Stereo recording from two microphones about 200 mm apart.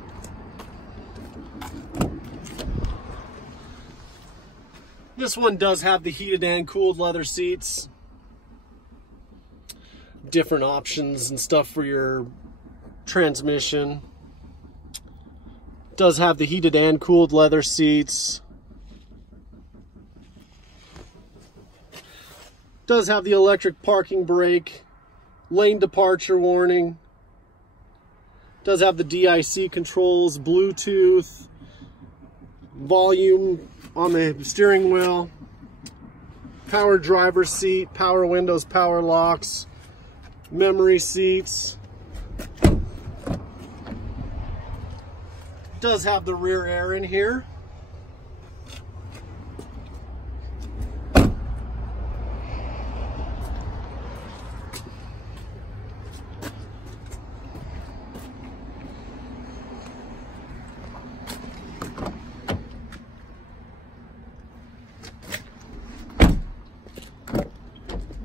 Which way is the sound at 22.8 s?
20° right (ahead or behind).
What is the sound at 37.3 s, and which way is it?
Speech, 15° right (ahead or behind).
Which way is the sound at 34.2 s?
10° right (ahead or behind).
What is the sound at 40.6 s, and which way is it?
Speech, 15° right (ahead or behind).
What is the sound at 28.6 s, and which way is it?
Speech, 25° right (ahead or behind).